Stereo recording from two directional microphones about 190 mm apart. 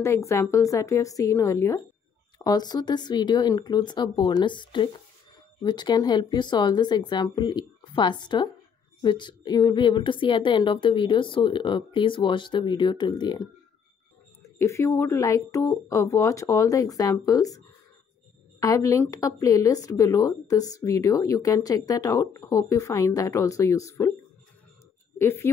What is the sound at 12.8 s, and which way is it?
Speech, 25° left (ahead or behind).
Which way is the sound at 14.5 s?
15° left (ahead or behind).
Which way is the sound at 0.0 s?
15° left (ahead or behind).